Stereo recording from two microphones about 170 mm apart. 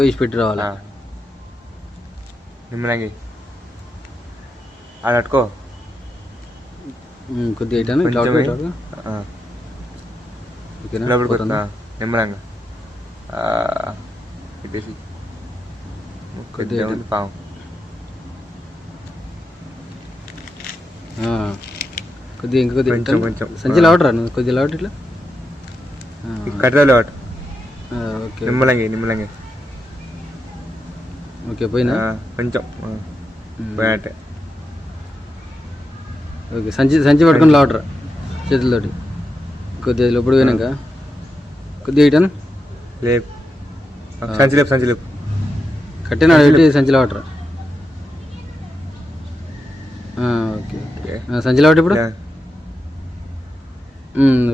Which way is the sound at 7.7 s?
5° left (ahead or behind).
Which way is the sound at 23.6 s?
Centre (ahead or behind).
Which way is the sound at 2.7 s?
15° right (ahead or behind).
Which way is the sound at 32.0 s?
15° right (ahead or behind).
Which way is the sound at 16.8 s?
20° right (ahead or behind).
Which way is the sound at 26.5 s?
15° right (ahead or behind).